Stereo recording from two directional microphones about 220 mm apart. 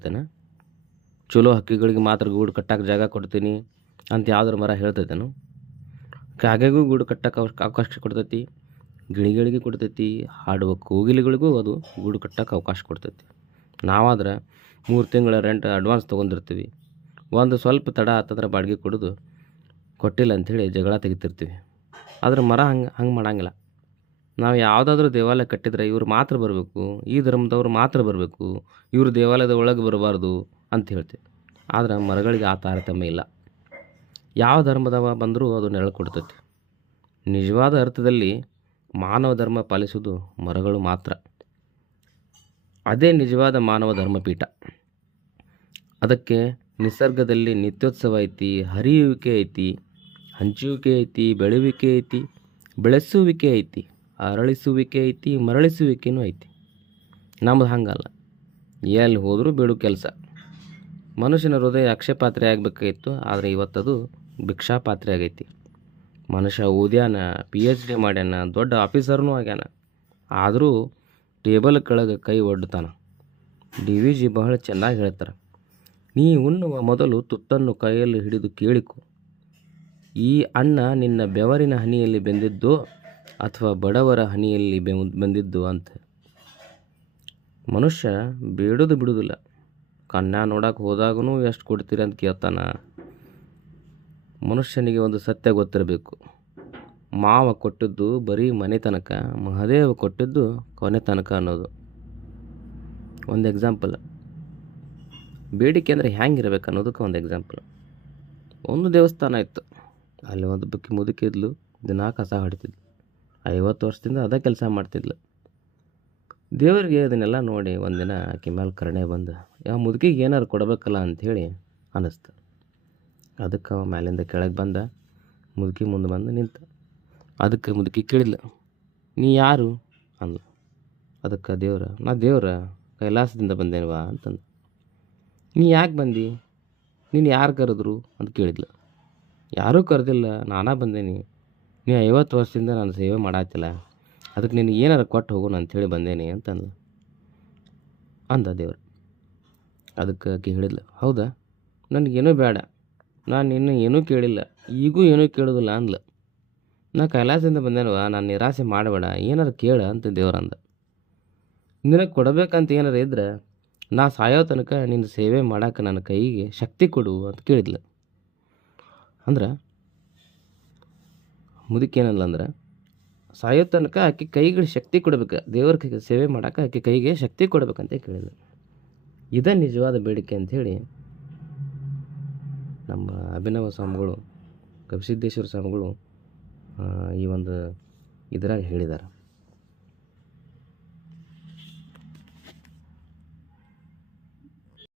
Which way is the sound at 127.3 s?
50° right (ahead or behind).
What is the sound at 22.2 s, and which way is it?
Speech, 50° right (ahead or behind).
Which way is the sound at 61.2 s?
45° right (ahead or behind).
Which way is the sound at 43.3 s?
50° right (ahead or behind).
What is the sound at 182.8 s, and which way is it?
Speech, 45° right (ahead or behind).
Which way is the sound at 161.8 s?
45° right (ahead or behind).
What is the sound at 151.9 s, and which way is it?
Speech, 45° right (ahead or behind).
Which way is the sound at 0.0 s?
45° right (ahead or behind).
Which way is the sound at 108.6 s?
40° right (ahead or behind).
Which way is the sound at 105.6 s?
45° right (ahead or behind).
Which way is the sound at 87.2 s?
45° right (ahead or behind).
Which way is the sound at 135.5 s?
50° right (ahead or behind).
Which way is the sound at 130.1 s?
50° right (ahead or behind).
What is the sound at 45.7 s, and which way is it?
Speech, 50° right (ahead or behind).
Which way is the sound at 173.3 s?
50° right (ahead or behind).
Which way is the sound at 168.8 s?
50° right (ahead or behind).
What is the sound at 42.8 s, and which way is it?
Speech, 50° right (ahead or behind).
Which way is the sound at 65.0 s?
50° right (ahead or behind).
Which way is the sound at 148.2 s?
50° right (ahead or behind).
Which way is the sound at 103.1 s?
45° right (ahead or behind).